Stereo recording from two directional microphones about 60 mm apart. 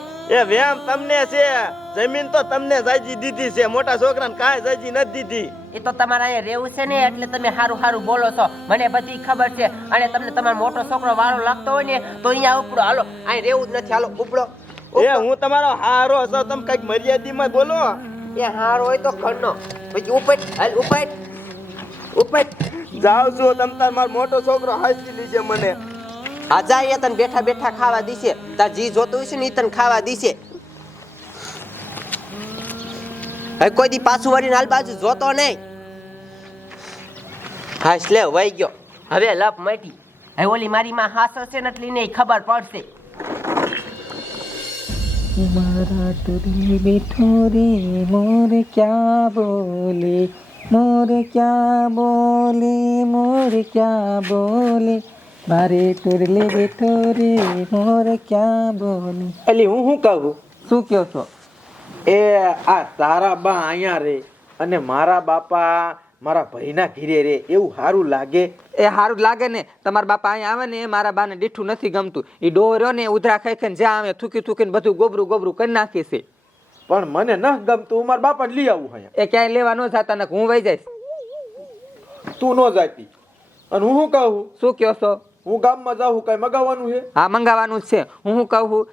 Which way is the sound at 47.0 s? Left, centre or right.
Centre.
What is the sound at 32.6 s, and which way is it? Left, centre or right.
Boat, left.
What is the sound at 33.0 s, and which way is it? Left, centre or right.
Vehicle, left.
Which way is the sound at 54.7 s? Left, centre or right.
Centre.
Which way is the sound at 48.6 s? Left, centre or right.
Centre.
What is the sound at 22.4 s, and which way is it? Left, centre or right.
Speech, left.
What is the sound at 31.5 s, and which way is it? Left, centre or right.
Vehicle, left.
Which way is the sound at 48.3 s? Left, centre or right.
Centre.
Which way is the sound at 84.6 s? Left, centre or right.
Centre.